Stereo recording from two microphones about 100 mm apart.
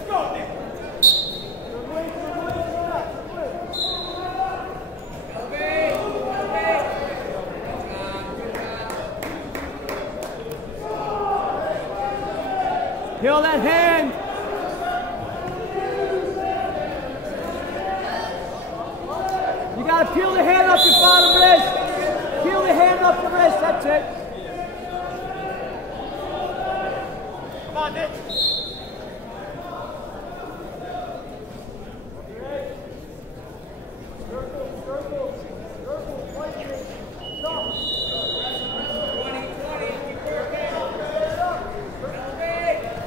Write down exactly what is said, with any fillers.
Kill that hand! You gotta peel the hand up your bottom wrist! Peel the hand up the wrist, that's it! Come on, Nick! Circle, circle, circle, point, stop!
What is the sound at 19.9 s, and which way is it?
Basketball bounce, 15° right (ahead or behind).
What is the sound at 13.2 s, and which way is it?
A man's voice, 15° right (ahead or behind).